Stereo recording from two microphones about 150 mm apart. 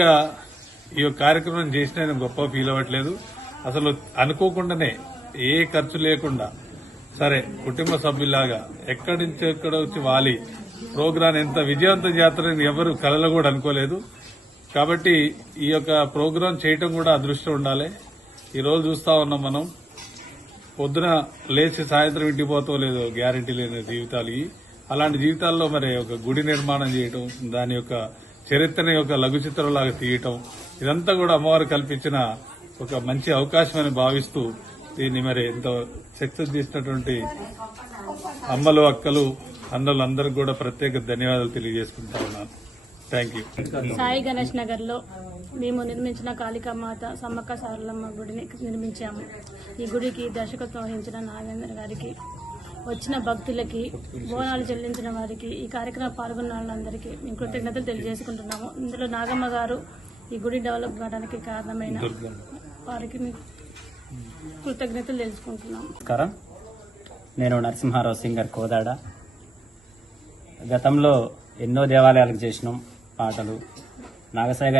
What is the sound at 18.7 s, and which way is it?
Speech, 10° right (ahead or behind).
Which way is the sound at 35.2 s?
10° right (ahead or behind).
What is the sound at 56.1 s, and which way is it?
Speech, centre (ahead or behind).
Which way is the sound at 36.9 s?
5° right (ahead or behind).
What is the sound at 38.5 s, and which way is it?
A man's voice, 10° right (ahead or behind).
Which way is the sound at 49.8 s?
Centre (ahead or behind).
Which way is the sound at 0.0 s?
5° right (ahead or behind).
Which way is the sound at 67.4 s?
Centre (ahead or behind).